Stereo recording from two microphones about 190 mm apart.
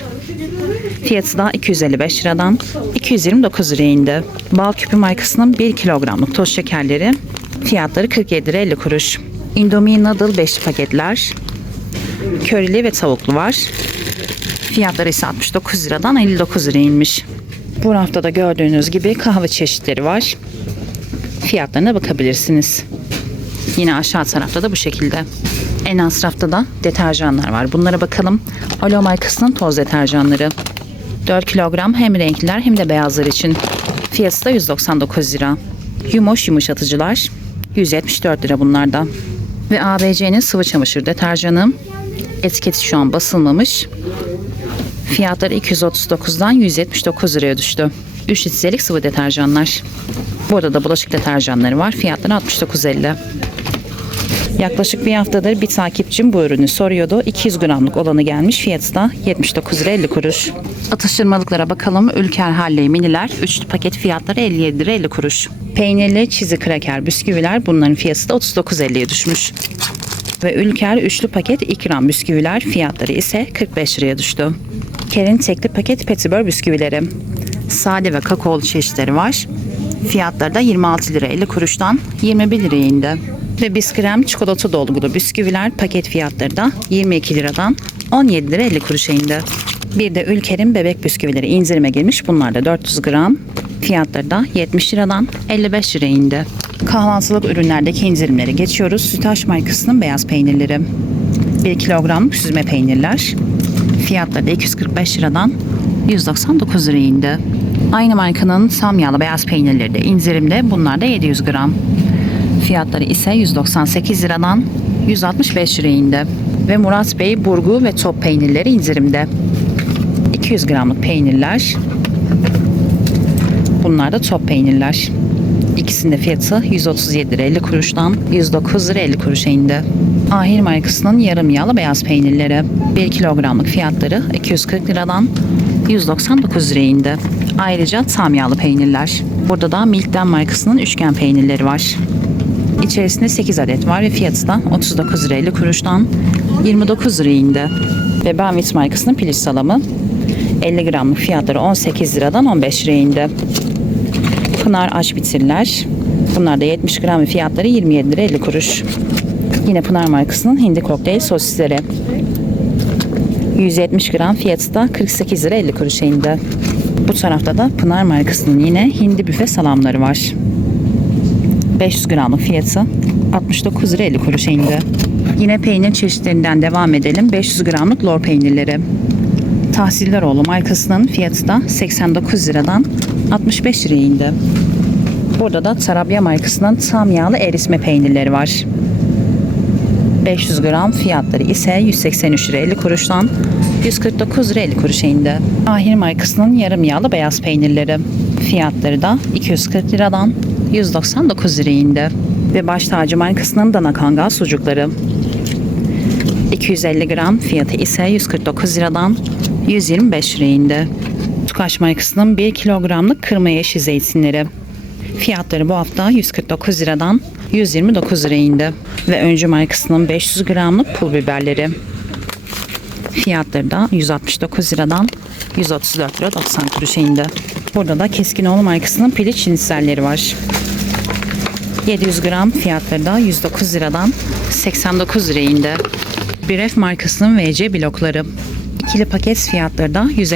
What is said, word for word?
Fiyatı da iki yüz elli beş liradan iki yüz yirmi dokuz liraya indi. Bal küpü markasının bir kilogramlık toz şekerleri fiyatları kırk yedi lira elli kuruş. Indomie Noodle beşli paketler. Körili ve tavuklu var. Fiyatları ise altmış dokuz liradan elli dokuz liraya inmiş. Bu rafta da gördüğünüz gibi kahve çeşitleri var. Fiyatlarına bakabilirsiniz. Yine aşağı tarafta da bu şekilde. En alt rafta da deterjanlar var. Bunlara bakalım. Alo markasının toz deterjanları. dört kilogram hem renkliler hem de beyazlar için. Fiyatı da yüz doksan dokuz lira. Yumoş yumuşatıcılar. yüz yetmiş dört lira bunlarda. Ve A B C'nin sıvı çamaşır deterjanı. Etiketi şu an basılmamış. Fiyatları iki yüz otuz dokuzdan yüz yetmiş dokuz liraya düştü. üç litrelik sıvı deterjanlar. Burada da bulaşık deterjanları var. Fiyatları altmış dokuz elli. Yaklaşık bir haftadır bir takipçim bu ürünü soruyordu. iki yüz gramlık olanı gelmiş. Fiyatı da yetmiş dokuz lira elli kuruş. Atıştırmalıklara bakalım. Ülker Halley miniler. Üçlü paket fiyatları elli yedi lira elli kuruş. Peynirli çizi kraker bisküviler. Bunların fiyatı da otuz dokuz elliye düşmüş. Ve Ülker üçlü paket ikram bisküviler. Fiyatları ise kırk beş liraya düştü. Ker'in tekli paket petibör bisküvileri. Sade ve kakaolu çeşitleri var. Fiyatları da yirmi altı lira elli kuruştan yirmi bir liraya indi. Ve Biskrem çikolata dolgulu bisküviler paket fiyatları da yirmi iki liradan on yedi lira elli kuruşa indi. Bir de Ülker'in bebek bisküvileri indirime girmiş. Bunlar da dört yüz gram. Fiyatları da yetmiş liradan elli beş liraya indi. Kahvaltılık ürünlerdeki indirimleri geçiyoruz. Sütaş markasının beyaz peynirleri. bir kilogramlık süzme peynirler. Fiyatları da iki yüz kırk beş liradan yüz doksan dokuz liraya indi. Aynı markanın samyağlı beyaz peynirleri de indirimde. Bunlar da yedi yüz gram. Fiyatları ise yüz doksan sekiz liradan yüz altmış beş liraya indi. Ve Murat Bey burgu ve top peynirleri indirimde. iki yüz gramlık peynirler. Bunlar da top peynirler. İkisinin de fiyatı yüz otuz yedi lira elli kuruştan yüz dokuz lira elli kuruşa indi. Ahir markasının yarım yağlı beyaz peynirleri. bir kilogramlık fiyatları iki yüz kırk liradan yüz doksan dokuz liraya indi. Ayrıca tam yağlı peynirler. Burada da Milk'ten markasının üçgen peynirleri var. İçerisinde sekiz adet var ve fiyatı da otuz dokuz lira elli kuruştan yirmi dokuz liraya indi. Ve Banvit markasının piliç salamı. elli gramlık fiyatları on sekiz liradan on beş liraya indi. Pınar aç bitirler. Bunlar da yetmiş gram ve fiyatları yirmi yedi lira elli kuruş. Yine Pınar markasının hindi kokteyl sosisleri. yüz yetmiş gram fiyatı da kırk sekiz lira elli kuruşa indi. Bu tarafta da Pınar markasının yine hindi büfe salamları var. beş yüz gramlık fiyatı altmış dokuz lira elli kuruşa indi. Yine peynir çeşitlerinden devam edelim. beş yüz gramlık lor peynirleri. Tahsilleroğlu markasının fiyatı da seksen dokuz liradan altmış beş liraya indi. Burada da Tarabya markasının tam yağlı eritme peynirleri var. beş yüz gram fiyatları ise yüz seksen üç lira elli kuruştan yüz kırk dokuz lira elli kuruşa indi. Ahir markasının yarım yağlı beyaz peynirleri. Fiyatları da iki yüz kırk liradan yüz doksan dokuz liraya indi. Ve baş tacı markasının dana kangal sucukları. iki yüz elli gram fiyatı ise yüz kırk dokuz liradan yüz yirmi beş liraya indi. Tukaş markasının bir kilogramlık kırma yeşil zeytinleri. Fiyatları bu hafta yüz kırk dokuz liradan yüz yirmi dokuz liraya indi. Ve Öncü markasının beş yüz gramlık pul biberleri. Fiyatları da yüz altmış dokuz liradan yüz otuz dört lira doksan kuruşa indi. Burada da Keskinoğlu markasının piliç şinitzelleri var. yedi yüz gram fiyatları da yüz dokuz liradan seksen dokuz liraya indi. Bref markasının V C blokları. İkili paket fiyatları da yüz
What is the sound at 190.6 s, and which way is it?
Speech, 20° left (ahead or behind).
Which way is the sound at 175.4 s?
10° left (ahead or behind).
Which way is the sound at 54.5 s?
Centre (ahead or behind).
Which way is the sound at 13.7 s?
65° left (ahead or behind).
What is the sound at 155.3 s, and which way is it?
Speech, centre (ahead or behind).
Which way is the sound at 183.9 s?
25° left (ahead or behind).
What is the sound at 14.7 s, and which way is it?
Speech, 20° left (ahead or behind).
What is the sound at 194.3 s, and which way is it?
Speech, centre (ahead or behind).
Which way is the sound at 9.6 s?
15° left (ahead or behind).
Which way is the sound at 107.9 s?
20° left (ahead or behind).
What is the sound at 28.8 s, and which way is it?
Speech, 20° left (ahead or behind).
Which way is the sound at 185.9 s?
15° left (ahead or behind).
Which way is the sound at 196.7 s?
5° right (ahead or behind).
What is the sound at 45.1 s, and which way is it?
Speech, 10° left (ahead or behind).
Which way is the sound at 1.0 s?
10° left (ahead or behind).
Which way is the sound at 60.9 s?
20° left (ahead or behind).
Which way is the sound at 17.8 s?
10° right (ahead or behind).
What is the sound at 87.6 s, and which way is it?
Speech, 5° left (ahead or behind).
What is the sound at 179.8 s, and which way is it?
Speech, 10° left (ahead or behind).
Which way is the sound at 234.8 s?
Centre (ahead or behind).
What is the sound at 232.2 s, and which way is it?
Speech, 5° right (ahead or behind).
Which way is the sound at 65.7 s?
5° left (ahead or behind).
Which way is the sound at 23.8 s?
10° left (ahead or behind).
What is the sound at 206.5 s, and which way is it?
Speech, 5° left (ahead or behind).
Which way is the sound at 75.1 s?
10° left (ahead or behind).